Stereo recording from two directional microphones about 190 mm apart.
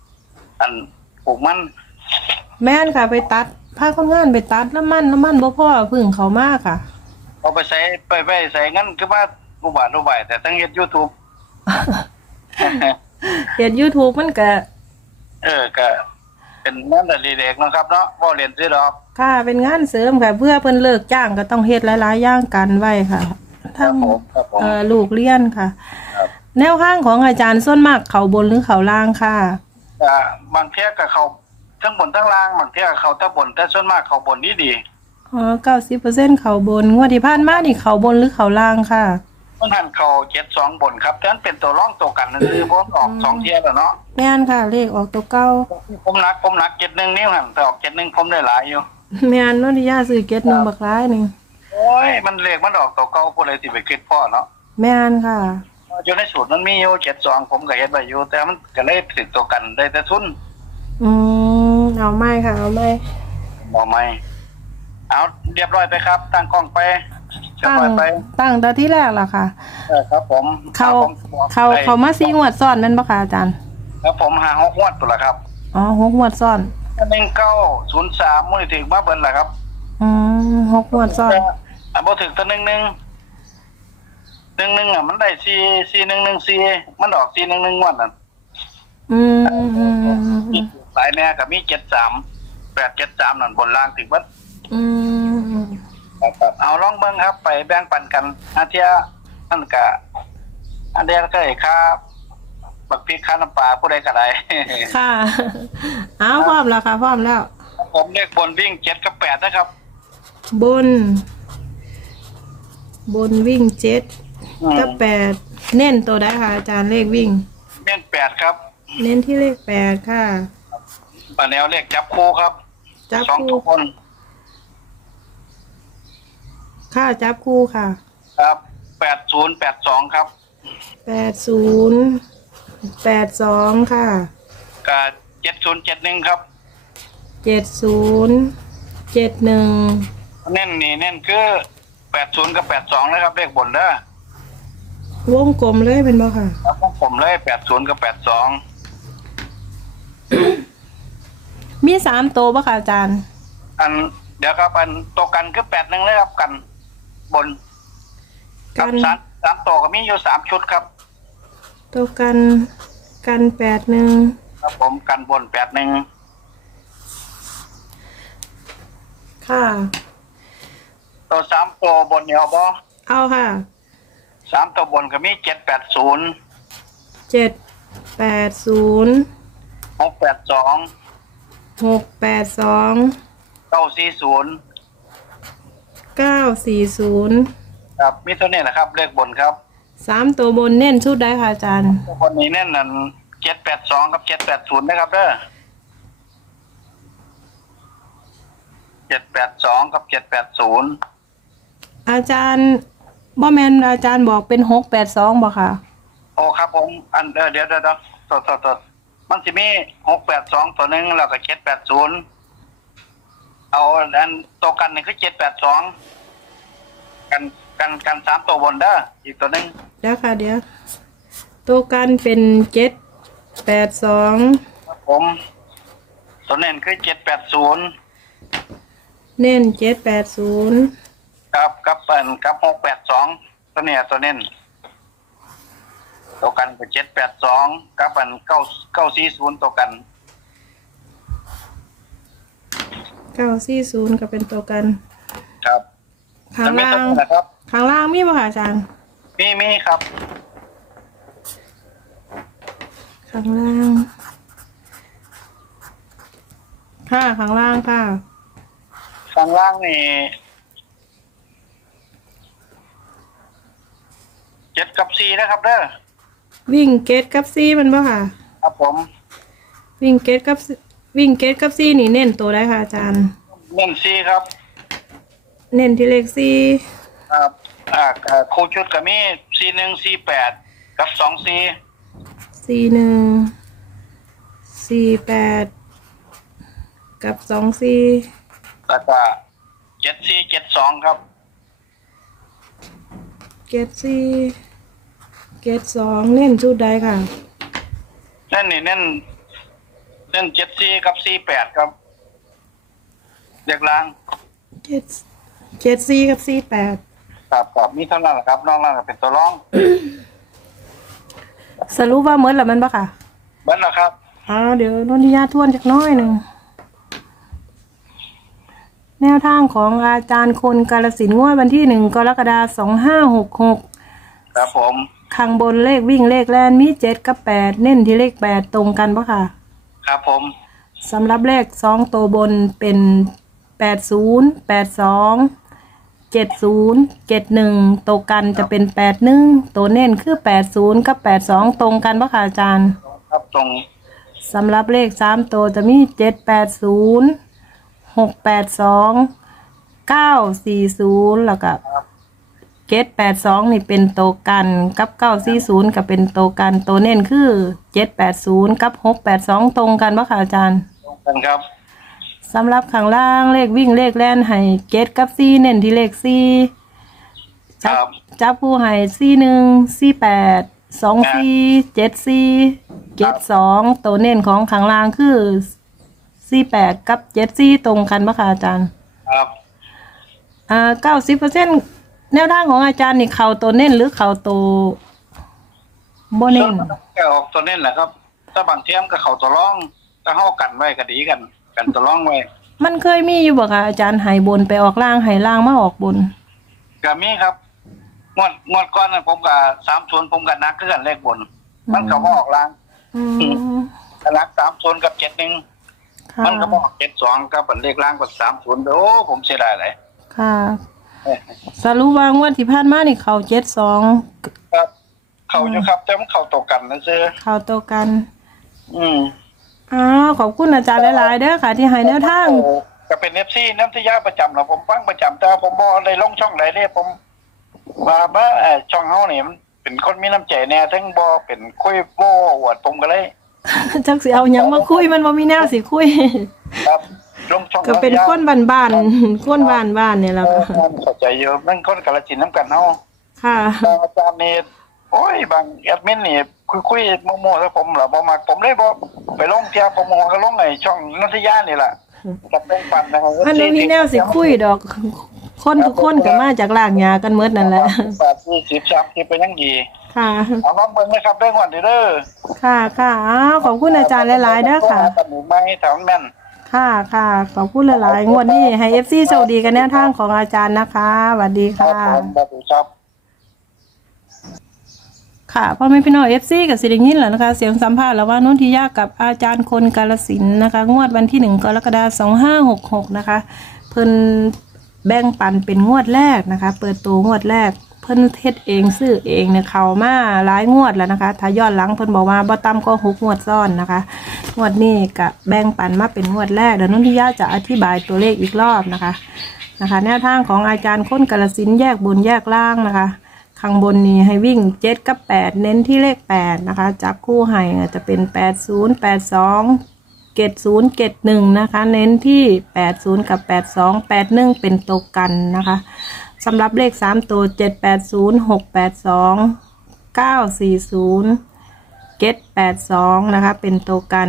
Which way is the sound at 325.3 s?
10° right (ahead or behind).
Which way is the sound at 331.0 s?
10° right (ahead or behind).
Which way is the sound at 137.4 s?
35° right (ahead or behind).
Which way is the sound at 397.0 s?
55° left (ahead or behind).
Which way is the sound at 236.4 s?
55° left (ahead or behind).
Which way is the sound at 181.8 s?
40° right (ahead or behind).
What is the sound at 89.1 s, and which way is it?
Humming, 15° right (ahead or behind).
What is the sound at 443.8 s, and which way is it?
Speech, 55° left (ahead or behind).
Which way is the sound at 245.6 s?
55° left (ahead or behind).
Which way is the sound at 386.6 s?
50° left (ahead or behind).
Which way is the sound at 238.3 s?
55° left (ahead or behind).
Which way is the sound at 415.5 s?
55° left (ahead or behind).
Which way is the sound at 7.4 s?
55° left (ahead or behind).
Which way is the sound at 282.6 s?
40° right (ahead or behind).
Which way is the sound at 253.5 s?
45° right (ahead or behind).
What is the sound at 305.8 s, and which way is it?
Speech, 45° right (ahead or behind).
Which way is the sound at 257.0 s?
35° right (ahead or behind).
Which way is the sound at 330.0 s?
55° left (ahead or behind).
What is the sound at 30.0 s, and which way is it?
Speech, 50° left (ahead or behind).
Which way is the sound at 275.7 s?
40° right (ahead or behind).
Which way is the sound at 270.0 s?
35° right (ahead or behind).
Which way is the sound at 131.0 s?
40° right (ahead or behind).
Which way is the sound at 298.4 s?
55° left (ahead or behind).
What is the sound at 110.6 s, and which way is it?
Speech, 45° right (ahead or behind).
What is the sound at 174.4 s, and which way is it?
A man's voice, 55° left (ahead or behind).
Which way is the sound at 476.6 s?
10° right (ahead or behind).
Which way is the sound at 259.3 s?
55° left (ahead or behind).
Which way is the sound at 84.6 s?
55° left (ahead or behind).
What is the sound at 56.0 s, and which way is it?
Speech, 55° left (ahead or behind).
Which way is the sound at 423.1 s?
55° left (ahead or behind).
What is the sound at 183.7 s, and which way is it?
A man's voice, 55° left (ahead or behind).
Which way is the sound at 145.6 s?
45° right (ahead or behind).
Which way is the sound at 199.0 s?
55° left (ahead or behind).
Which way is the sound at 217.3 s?
55° left (ahead or behind).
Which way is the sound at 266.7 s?
35° right (ahead or behind).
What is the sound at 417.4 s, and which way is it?
Speech, 20° right (ahead or behind).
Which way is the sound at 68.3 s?
20° right (ahead or behind).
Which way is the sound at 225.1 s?
55° left (ahead or behind).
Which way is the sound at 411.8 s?
25° right (ahead or behind).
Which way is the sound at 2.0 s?
55° left (ahead or behind).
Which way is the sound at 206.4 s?
55° left (ahead or behind).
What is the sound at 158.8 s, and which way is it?
A man's voice, 55° left (ahead or behind).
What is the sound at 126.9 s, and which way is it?
Speech, 40° right (ahead or behind).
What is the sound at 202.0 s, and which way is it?
Speech, 40° right (ahead or behind).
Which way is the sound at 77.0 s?
55° left (ahead or behind).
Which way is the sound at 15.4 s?
55° left (ahead or behind).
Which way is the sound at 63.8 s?
55° left (ahead or behind).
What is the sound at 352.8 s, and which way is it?
Speech, 10° right (ahead or behind).